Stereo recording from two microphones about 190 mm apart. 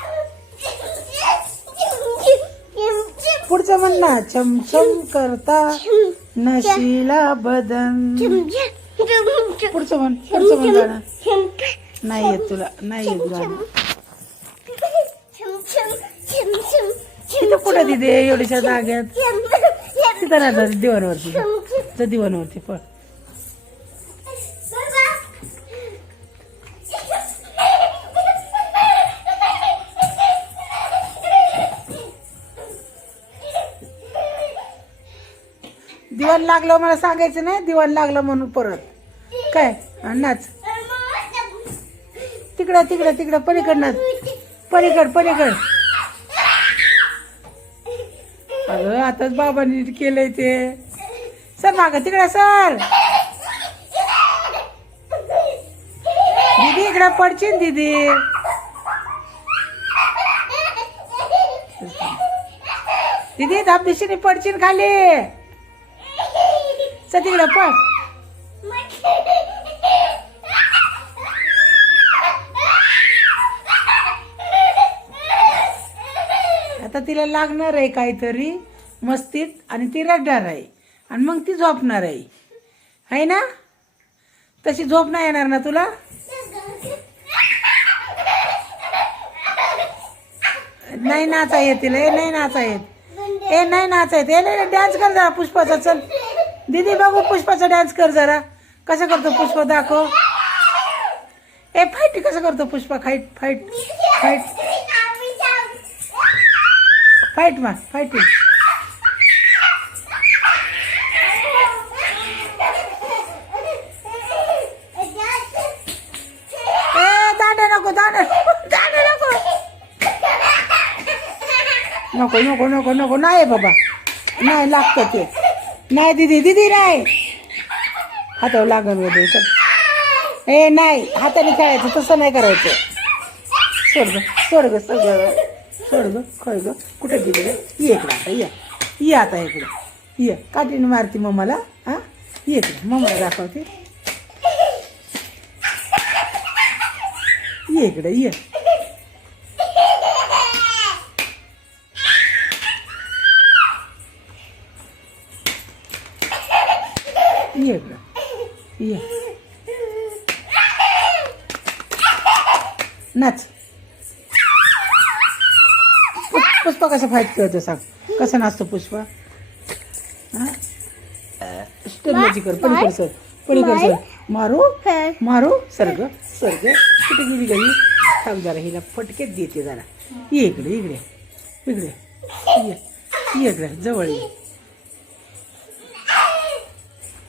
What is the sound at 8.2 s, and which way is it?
Speech, 15° left (ahead or behind).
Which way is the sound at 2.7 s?
10° left (ahead or behind).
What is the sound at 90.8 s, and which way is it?
A woman's voice, 10° left (ahead or behind).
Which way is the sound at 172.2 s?
Centre (ahead or behind).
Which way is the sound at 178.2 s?
Centre (ahead or behind).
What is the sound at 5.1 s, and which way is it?
Speech, 10° left (ahead or behind).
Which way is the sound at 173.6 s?
10° left (ahead or behind).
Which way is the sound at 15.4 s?
45° left (ahead or behind).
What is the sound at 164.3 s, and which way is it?
Dog, 30° left (ahead or behind).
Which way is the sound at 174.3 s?
25° left (ahead or behind).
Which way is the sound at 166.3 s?
15° left (ahead or behind).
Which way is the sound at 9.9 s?
5° right (ahead or behind).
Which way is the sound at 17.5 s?
Centre (ahead or behind).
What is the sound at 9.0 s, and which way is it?
A woman's voice, 15° right (ahead or behind).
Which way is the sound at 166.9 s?
15° left (ahead or behind).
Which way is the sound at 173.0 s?
25° left (ahead or behind).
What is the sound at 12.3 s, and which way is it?
Speech, centre (ahead or behind).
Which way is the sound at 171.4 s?
Centre (ahead or behind).